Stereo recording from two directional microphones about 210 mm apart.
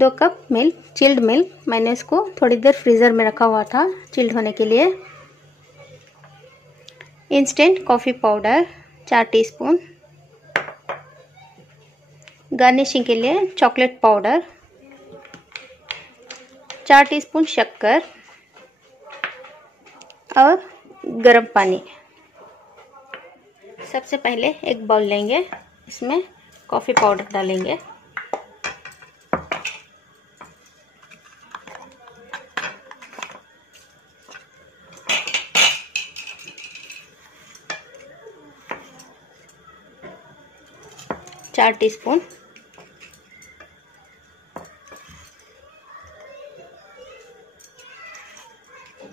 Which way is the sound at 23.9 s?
35° left (ahead or behind).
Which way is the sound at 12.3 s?
5° right (ahead or behind).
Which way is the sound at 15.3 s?
10° right (ahead or behind).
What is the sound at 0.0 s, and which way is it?
Speech, 10° left (ahead or behind).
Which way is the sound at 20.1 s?
10° right (ahead or behind).